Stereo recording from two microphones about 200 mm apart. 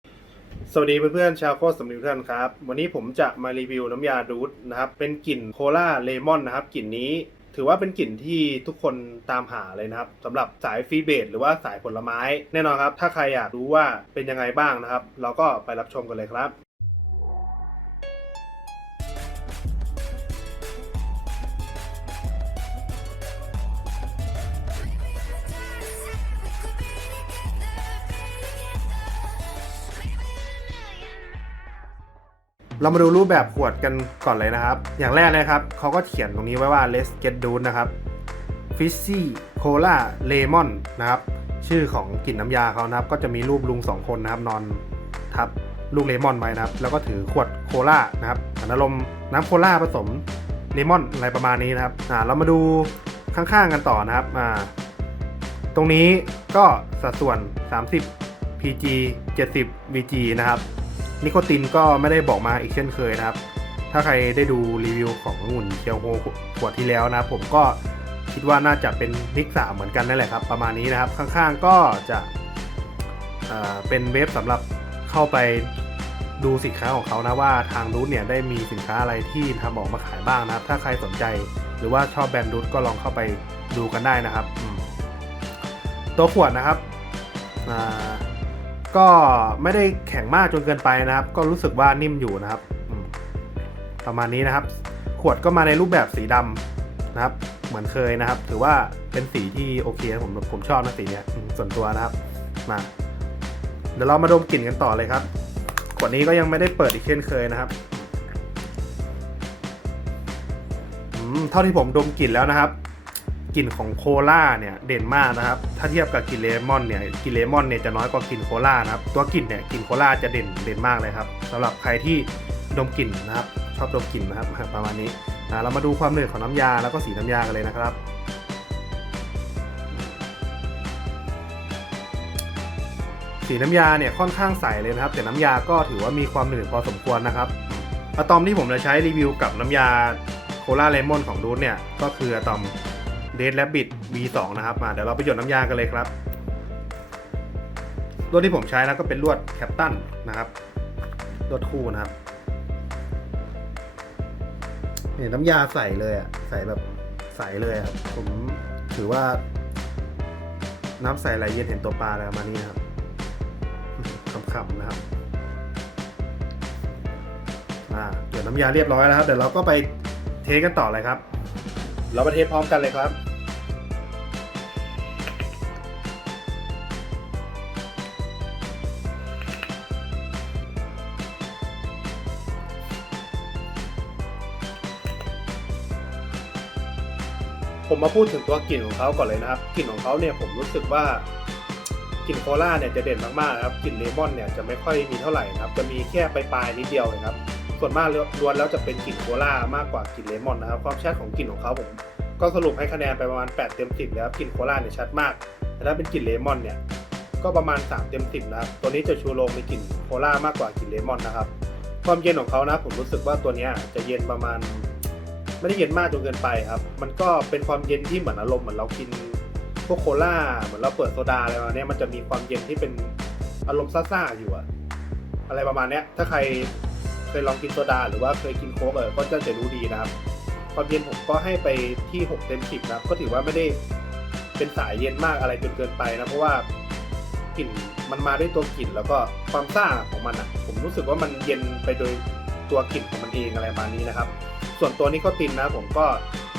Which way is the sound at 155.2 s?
25° right (ahead or behind).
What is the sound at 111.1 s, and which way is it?
Music, centre (ahead or behind).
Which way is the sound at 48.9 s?
Centre (ahead or behind).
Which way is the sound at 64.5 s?
Centre (ahead or behind).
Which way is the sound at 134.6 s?
15° right (ahead or behind).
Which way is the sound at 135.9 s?
Centre (ahead or behind).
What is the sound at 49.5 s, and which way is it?
Speech, 10° right (ahead or behind).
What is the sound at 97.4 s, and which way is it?
Speech, centre (ahead or behind).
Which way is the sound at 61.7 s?
10° right (ahead or behind).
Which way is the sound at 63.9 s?
10° right (ahead or behind).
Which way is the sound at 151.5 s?
5° right (ahead or behind).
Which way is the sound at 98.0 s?
10° right (ahead or behind).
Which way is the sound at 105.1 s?
Centre (ahead or behind).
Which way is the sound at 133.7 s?
15° right (ahead or behind).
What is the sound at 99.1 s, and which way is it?
Speech, centre (ahead or behind).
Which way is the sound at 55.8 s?
10° right (ahead or behind).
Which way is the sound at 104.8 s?
15° right (ahead or behind).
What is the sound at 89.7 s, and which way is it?
Speech, 10° right (ahead or behind).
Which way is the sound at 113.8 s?
10° right (ahead or behind).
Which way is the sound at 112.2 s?
15° right (ahead or behind).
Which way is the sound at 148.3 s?
5° right (ahead or behind).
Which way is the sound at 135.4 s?
15° right (ahead or behind).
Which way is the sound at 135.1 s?
Centre (ahead or behind).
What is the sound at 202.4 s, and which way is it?
Speech, centre (ahead or behind).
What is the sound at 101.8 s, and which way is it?
Speech, 15° right (ahead or behind).